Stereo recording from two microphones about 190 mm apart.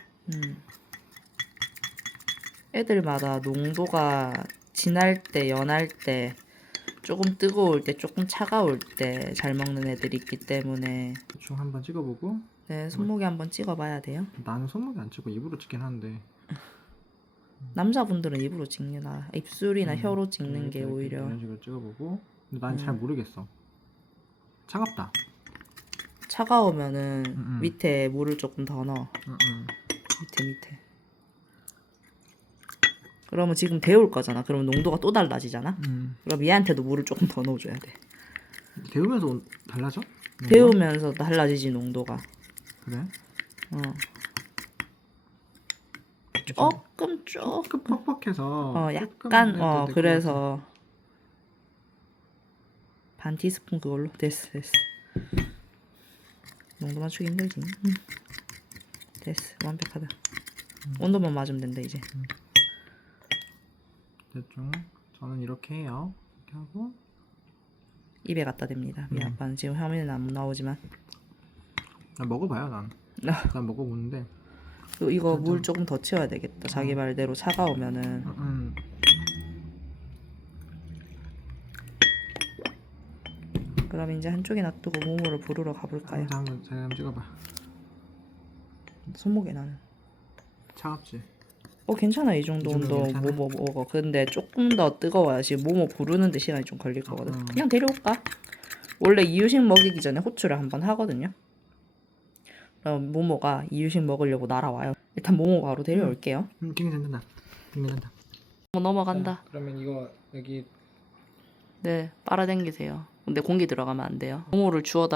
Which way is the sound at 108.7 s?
5° right (ahead or behind).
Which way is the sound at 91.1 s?
Centre (ahead or behind).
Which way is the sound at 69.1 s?
10° right (ahead or behind).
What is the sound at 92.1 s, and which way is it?
Speech, 10° right (ahead or behind).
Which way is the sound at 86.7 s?
5° right (ahead or behind).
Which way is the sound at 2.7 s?
10° right (ahead or behind).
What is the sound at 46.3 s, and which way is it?
Speech, 10° right (ahead or behind).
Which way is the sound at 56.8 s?
5° right (ahead or behind).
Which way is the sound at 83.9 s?
10° right (ahead or behind).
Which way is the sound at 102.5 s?
10° right (ahead or behind).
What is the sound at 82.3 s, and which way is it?
Glass, 5° right (ahead or behind).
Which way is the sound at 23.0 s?
10° right (ahead or behind).